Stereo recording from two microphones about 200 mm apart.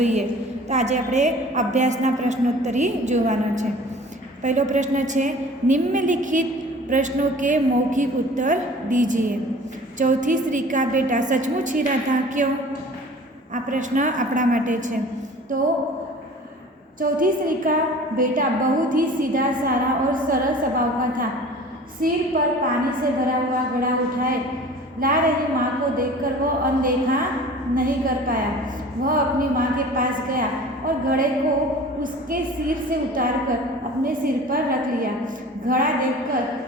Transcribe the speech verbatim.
જોઈએ. તો આજે આપણે અભ્યાસના પ્રશ્નોત્તરી જોવાનો છે. पहलो प्रश्न है निम्नलिखित प्रश्नों के मौखिक उत्तर दीजिए. चौथी स्त्री का बेटा सचमुच हीरा था क्यों? आ प्रश्न अपना माटे छे. तो चौथी स्त्री का बेटा बहुत ही सीधा सारा और सरल स्वभाव का था. सिर पर पानी से भरा हुआ घड़ा उठाए ला रही माँ को देखकर वह अनदेखा नहीं कर पाया. वह अपनी माँ के पास गया और घड़े को उसके सिर से उतारकर अपने सिर पर रख लिया. घड़ा देखकर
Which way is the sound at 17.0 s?
40° right (ahead or behind).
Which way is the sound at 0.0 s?
35° right (ahead or behind).